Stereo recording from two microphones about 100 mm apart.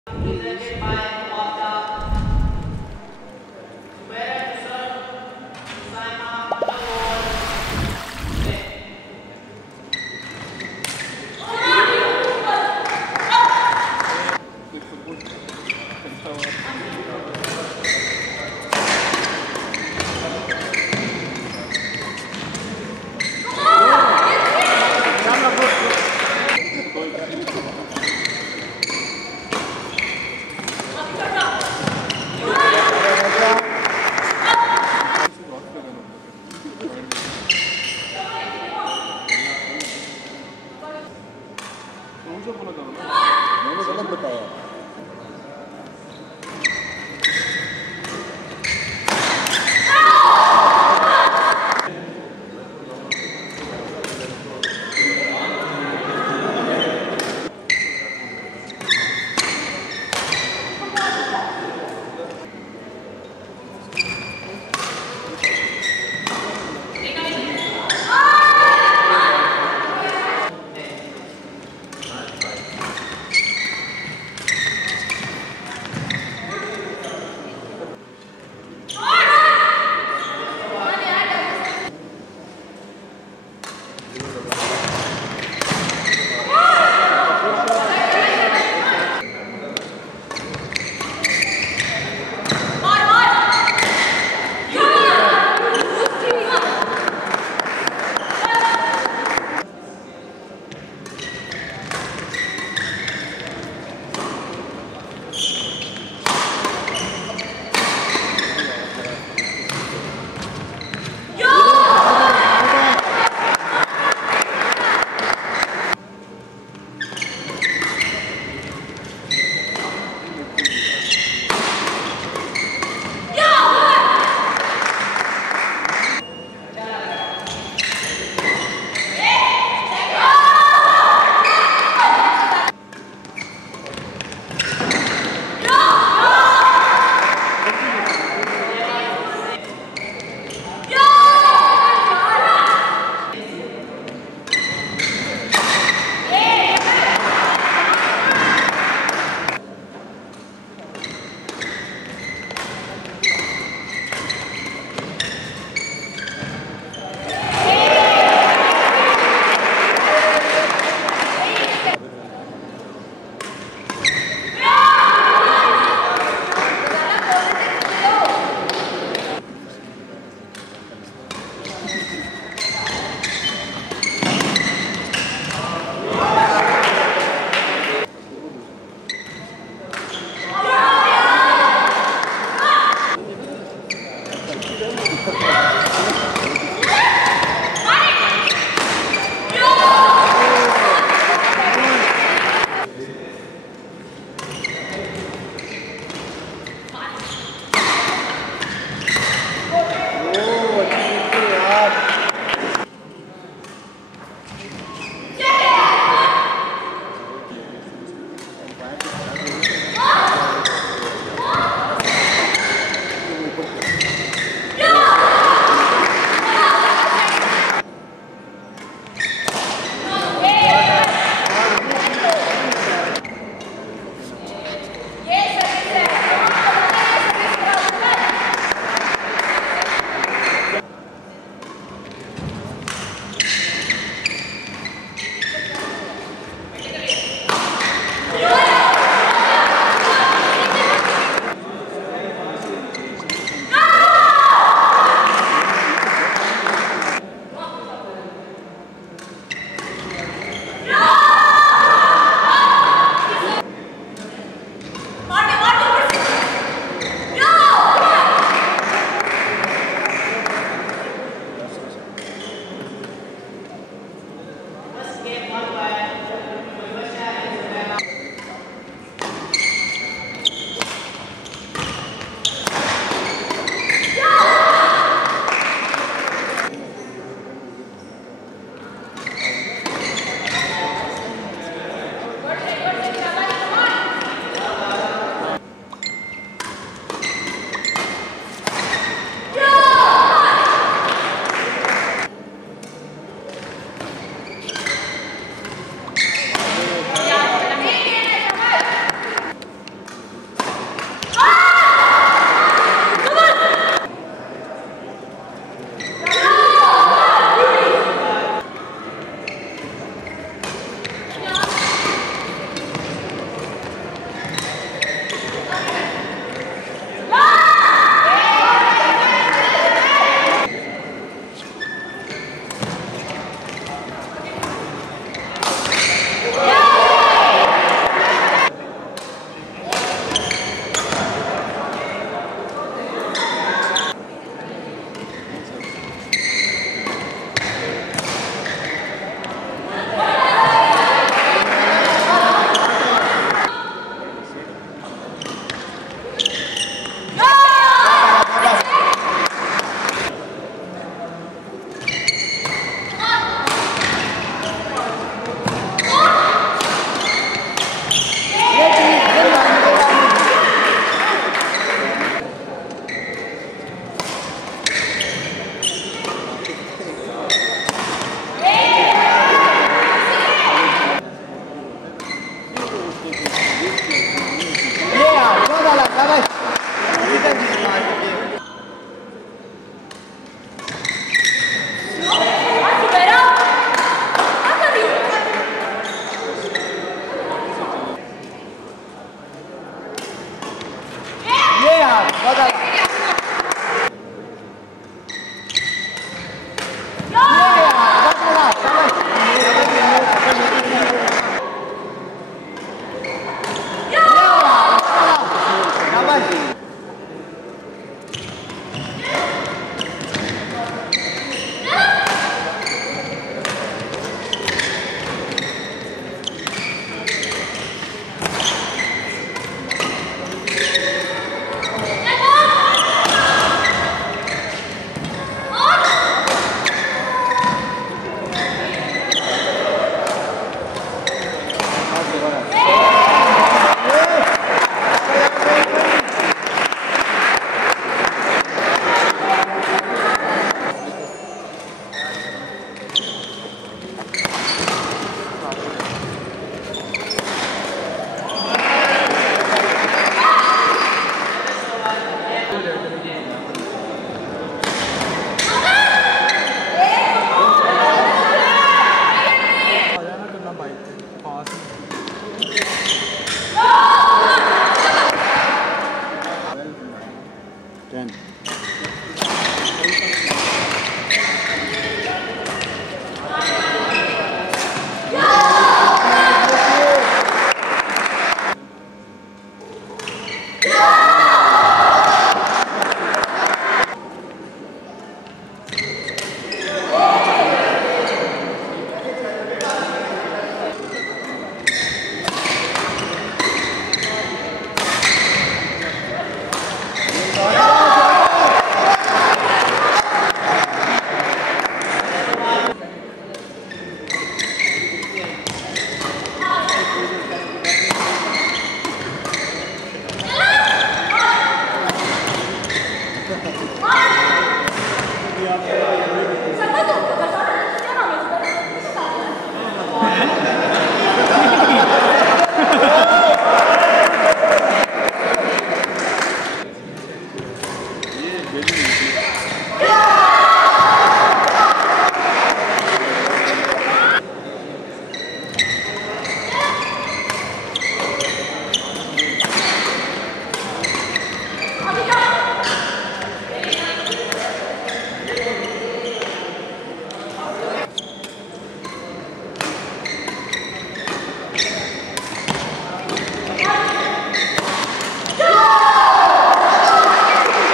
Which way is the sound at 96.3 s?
5° right (ahead or behind).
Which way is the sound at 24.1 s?
10° left (ahead or behind).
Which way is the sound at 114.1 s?
50° right (ahead or behind).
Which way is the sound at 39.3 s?
5° left (ahead or behind).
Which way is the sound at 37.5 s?
10° left (ahead or behind).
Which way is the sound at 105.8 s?
Centre (ahead or behind).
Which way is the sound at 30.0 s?
5° left (ahead or behind).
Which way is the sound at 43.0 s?
Centre (ahead or behind).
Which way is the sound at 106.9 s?
Centre (ahead or behind).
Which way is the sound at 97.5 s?
45° right (ahead or behind).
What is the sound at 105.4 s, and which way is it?
Basketball bounce, centre (ahead or behind).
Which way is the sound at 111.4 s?
Centre (ahead or behind).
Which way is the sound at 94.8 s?
Centre (ahead or behind).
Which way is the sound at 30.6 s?
20° right (ahead or behind).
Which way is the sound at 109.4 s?
5° right (ahead or behind).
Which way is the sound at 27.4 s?
5° left (ahead or behind).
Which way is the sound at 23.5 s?
Centre (ahead or behind).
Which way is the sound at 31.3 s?
5° right (ahead or behind).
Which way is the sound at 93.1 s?
Centre (ahead or behind).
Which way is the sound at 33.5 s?
40° right (ahead or behind).